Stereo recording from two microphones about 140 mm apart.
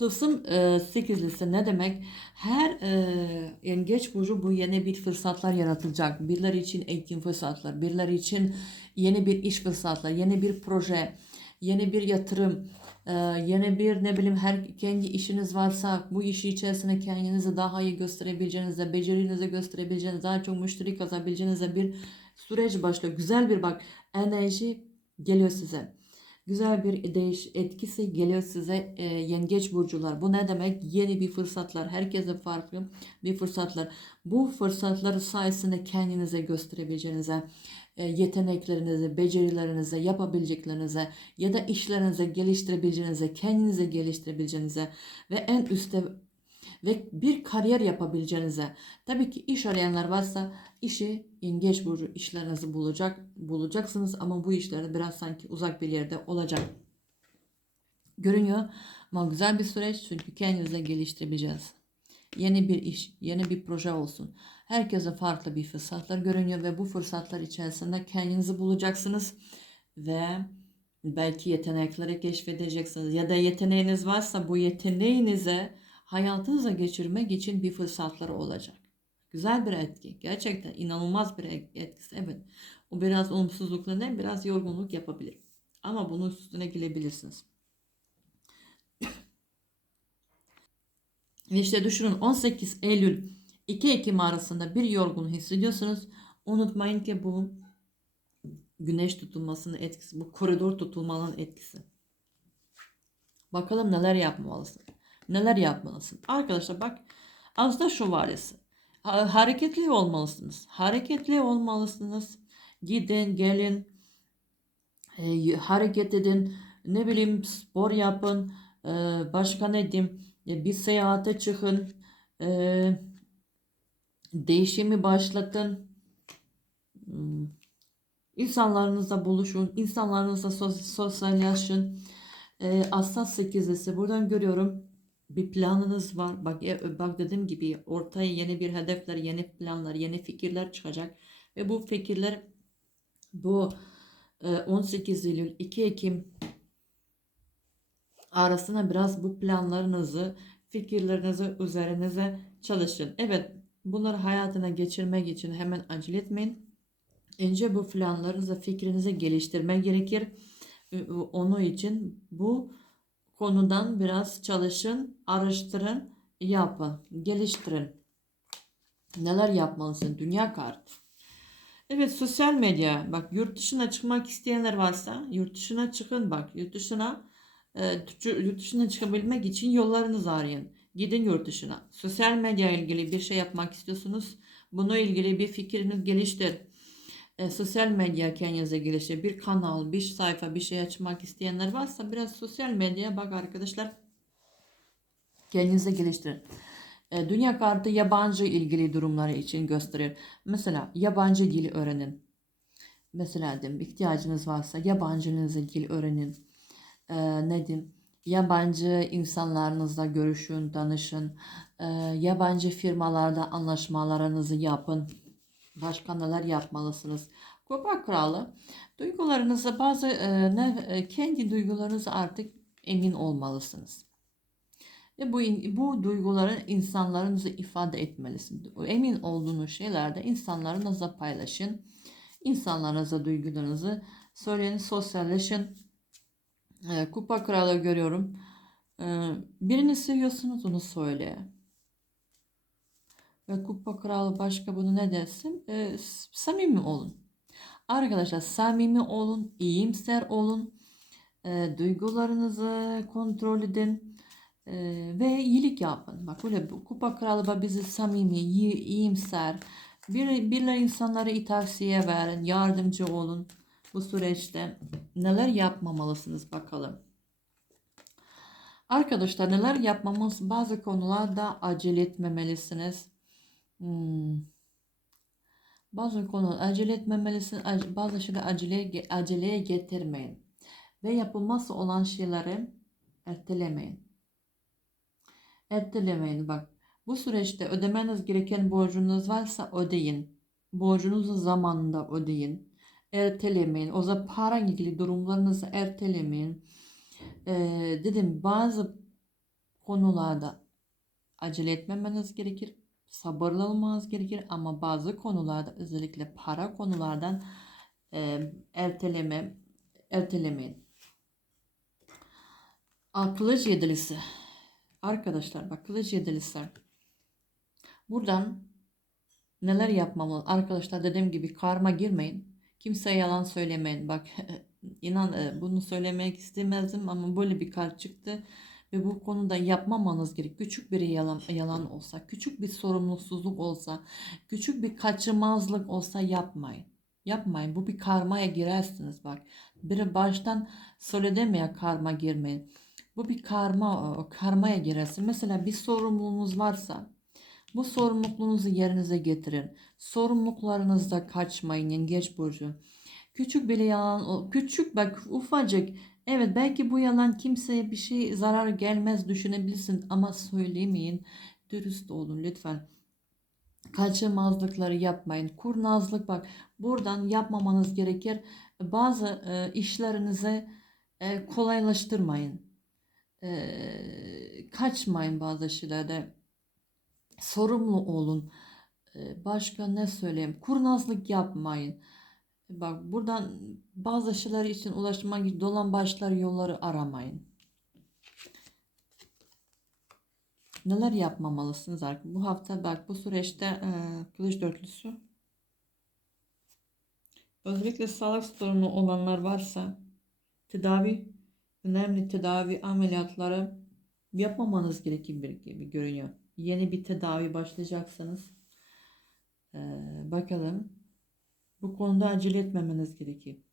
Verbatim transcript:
Tılsım e, sekizlisi ne demek? Her e, yengeç burcu bu yeni bir fırsatlar yaratılacak. Birileri için eğitim fırsatları, birileri için yeni bir iş fırsatları, yeni bir proje, yeni bir yatırım, e, yeni bir ne bileyim her kendi işiniz varsa bu işi içerisinde kendinizi daha iyi gösterebileceğinizde, becerinizi gösterebileceğiniz, daha çok müşteri kazabileceğinizde bir süreç başlıyor. Güzel bir bak enerji geliyor size. Güzel bir değiş etkisi geliyor size e, yengeç burcular. Bu ne demek? Yeni bir fırsatlar. Herkese farklı bir fırsatlar. Bu fırsatları sayesinde kendinize gösterebileceğinize, e, yeteneklerinize, becerilerinize, yapabileceklerinize ya da işlerinize geliştirebileceğinize, kendinize geliştirebileceğinize ve en üstte ve bir kariyer yapabileceğinize. Tabii ki iş arayanlar varsa işi yengeç burcu işlerinizi bulacak, bulacaksınız ama bu işler biraz sanki uzak bir yerde olacak. Görünüyor ama güzel bir süreç çünkü kendinize geliştirebileceğiz. Yeni bir iş, yeni bir proje olsun. Herkese farklı bir fırsatlar görünüyor ve bu fırsatlar içerisinde kendinizi bulacaksınız ve belki yetenekleri keşfedeceksiniz ya da yeteneğiniz varsa bu yeteneğinize hayatınıza geçirmek için bir fırsatları olacak. Güzel bir etki. Gerçekten inanılmaz bir etkisi. Evet. O biraz olumsuzluklarından biraz yorgunluk yapabilir. Ama bunun üstüne gelebilirsiniz. Ve işte düşünün on sekiz Eylül iki Ekim arasında bir yorgun hissediyorsunuz. Unutmayın ki bu güneş tutulmasının etkisi. Bu koridor tutulmanın etkisi. Bakalım neler yapmalısın. Neler yapmalısın? Arkadaşlar bak aslında şövalyesi. Hareketli olmalısınız. Hareketli olmalısınız. Gidin, gelin, e, hareket edin. Ne bileyim spor yapın. E, başka ne diyeyim? E, bir seyahate çıkın. E, değişimi başlatın. Hmm. İnsanlarınızla buluşun. İnsanlarınızla sos sosyalleşin. E, Aslan sekizlisi. Buradan görüyorum. Bir planınız var. Bak, bak dediğim gibi ortaya yeni bir hedefler, yeni planlar, yeni fikirler çıkacak. Ve bu fikirler bu on sekiz Eylül iki Ekim arasında biraz bu planlarınızı, fikirlerinizi üzerinize çalışın. Evet, bunları hayatına geçirmek için hemen acele etmeyin. Önce bu planlarınızı, fikrinizi geliştirmek gerekir. Onun için bu konudan biraz çalışın, araştırın, yapın, geliştirin. Neler yapmalısın? Dünya kartı. Evet, sosyal medya. Bak, yurt dışına çıkmak isteyenler varsa yurt dışına çıkın. Bak, yurt dışına e, yurt dışına çıkabilmek için yollarınızı arayın. Gidin yurt dışına. Sosyal medya ile ilgili bir şey yapmak istiyorsunuz. Bununla ilgili bir fikriniz geliştir. E, sosyal medya kendinize geliştir. Bir kanal, bir sayfa, bir şey açmak isteyenler varsa biraz sosyal medyaya bak arkadaşlar. Kendinize geliştirin. E, dünya kartı yabancı ilgili durumları için gösterir. Mesela yabancı dil öğrenin. Mesela diyeyim, ihtiyacınız varsa yabancı dil öğrenin. E, ne diyeyim? Yabancı insanlarınızla görüşün, danışın. E, yabancı firmalarda anlaşmalarınızı yapın. Başka neler yapmalısınız? Kupa kralı. Duygularınızı bazı e, ne, e, kendi duygularınızı artık emin olmalısınız. Ve bu, bu duyguları insanlarınıza ifade etmelisiniz. Emin olduğunuz şeylerde insanlarınızla paylaşın. İnsanlarınıza duygularınızı söyleyin, sosyalleşin. E, kupa kralı görüyorum. E, birini seviyorsunuz, onu söyle. Ve kupa kralı başka bunu ne desin? E, samimi olun. Arkadaşlar samimi olun, iyimser olun. E, duygularınızı kontrol edin. E, ve iyilik yapın. Bak böyle kupa kralı bizi samimi, iyimser. Bir, birler insanlara tavsiye verin, yardımcı olun. Bu süreçte neler yapmamalısınız bakalım. Arkadaşlar neler yapmamız, bazı konularda acele etmemelisiniz. Hmm. Bazı konular acele etmemelisiniz. Bazı şeyler acele, aceleye getirmeyin. Ve yapılması olan şeyleri ertelemeyin. Ertelemeyin bak. Bu süreçte ödemeniz gereken borcunuz varsa ödeyin. Borcunuzu zamanında ödeyin. Ertelemeyin. O zaman para ilgili durumlarınızı ertelemeyin. Ee, dedim bazı konularda acele etmemeniz gerekir. Sabırlı olmanız gerekir. Ama bazı konularda özellikle para konulardan e, erteleme, ertelemeyin. Kılıç yedilisi. Arkadaşlar bak kılıç yedilisi. Buradan neler yapmamalı? Arkadaşlar dediğim gibi karma girmeyin. Kimseye yalan söylemeyin. Bak inan bunu söylemek istemezdim ama böyle bir kart çıktı. Ve bu konuda yapmamanız gerek. Küçük bir yalan, yalan olsa, küçük bir sorumsuzluk olsa, küçük bir kaçınılmazlık olsa yapmayın. Yapmayın. Bu bir karmaya girersiniz bak. Biri baştan söyledi ya karma girmeyin. Bu bir karma, karmaya girersiniz. Mesela bir sorumluluğunuz varsa bu sorumluluğunuzu yerinize getirin. Sorumluluklarınızda kaçmayın yengeç burcu. Küçük bir yalan, küçük bak ufacık. Evet belki bu yalan kimseye bir şey zarar gelmez düşünebilirsin ama söylemeyin. Dürüst olun lütfen. Kaçınılmazlıkları yapmayın. Kurnazlık bak buradan yapmamanız gerekir. Bazı e, işlerinizi e, kolaylaştırmayın. E, kaçmayın bazı şeylerde. Sorumlu olun. E, başka ne söyleyeyim? Kurnazlık yapmayın. Bak buradan bazı şeyler için ulaşmak için dolambaçlar yolları aramayın. Neler yapmamalısınız artık? Bu hafta bak bu süreçte e, kılıç dörtlüsü. Özellikle sağlık sorunu olanlar varsa tedavi, önemli tedavi ameliyatları yapmamanız gerekir gibi görünüyor. Yeni bir tedavi başlayacaksanız e, bakalım. Bu konuda acele etmemeniz gerekir.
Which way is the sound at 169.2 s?
40° right (ahead or behind).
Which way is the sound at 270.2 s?
40° right (ahead or behind).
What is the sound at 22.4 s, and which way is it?
Speech, 30° right (ahead or behind).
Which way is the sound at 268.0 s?
35° right (ahead or behind).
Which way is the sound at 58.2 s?
30° right (ahead or behind).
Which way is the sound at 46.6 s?
35° right (ahead or behind).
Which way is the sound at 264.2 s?
30° right (ahead or behind).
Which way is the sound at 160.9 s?
45° right (ahead or behind).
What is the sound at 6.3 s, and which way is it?
Speech, 40° right (ahead or behind).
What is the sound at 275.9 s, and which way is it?
Speech, 35° right (ahead or behind).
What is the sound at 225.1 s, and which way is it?
Speech, 35° right (ahead or behind).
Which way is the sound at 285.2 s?
30° right (ahead or behind).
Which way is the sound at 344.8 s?
40° right (ahead or behind).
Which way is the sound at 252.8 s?
30° right (ahead or behind).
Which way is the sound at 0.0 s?
40° right (ahead or behind).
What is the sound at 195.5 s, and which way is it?
A woman's voice, 30° right (ahead or behind).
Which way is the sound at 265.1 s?
50° right (ahead or behind).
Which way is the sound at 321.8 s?
40° right (ahead or behind).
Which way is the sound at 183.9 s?
50° right (ahead or behind).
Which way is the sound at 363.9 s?
35° right (ahead or behind).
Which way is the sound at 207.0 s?
30° right (ahead or behind).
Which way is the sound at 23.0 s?
30° right (ahead or behind).